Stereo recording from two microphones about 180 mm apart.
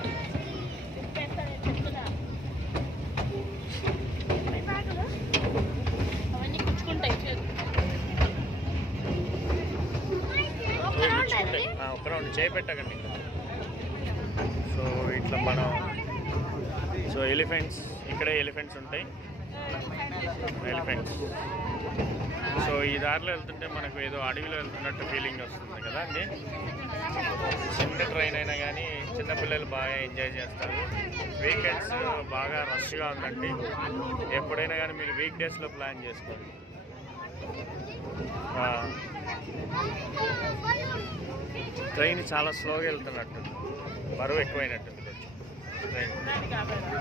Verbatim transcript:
అవన్నీ కుచ్చుకుంటాయి ఒక round చేపెట్టకండి. So ఇట్లా మనం సో ఎలిఫెంట్స్ ఇక్కడే ఎలిఫెంట్స్ ఉంటాయి ఎలిఫెంట్స్. సో ఈ దారిలో వెళ్తుంటే మనకు ఏదో అడవిలో వెళ్తున్నట్టు ఫీలింగ్ వస్తుంది కదా అండి. చిన్న ట్రైన్ అయినా కానీ చిన్నపిల్లలు బాగా ఎంజాయ్ చేస్తారు. వీకెండ్స్ బాగా రష్గా ఉందండి. ఎప్పుడైనా కానీ మీరు వీక్ డేస్లో ప్లాన్ చేసుకోండి. ట్రైన్ చాలా స్లోగా వెళ్తున్నట్టు, బరువు ఎక్కువైనట్టు ట్రైన్.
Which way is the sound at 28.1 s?
5° left (ahead or behind).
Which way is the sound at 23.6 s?
5° left (ahead or behind).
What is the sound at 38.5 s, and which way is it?
Speech, 15° left (ahead or behind).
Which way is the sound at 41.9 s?
15° left (ahead or behind).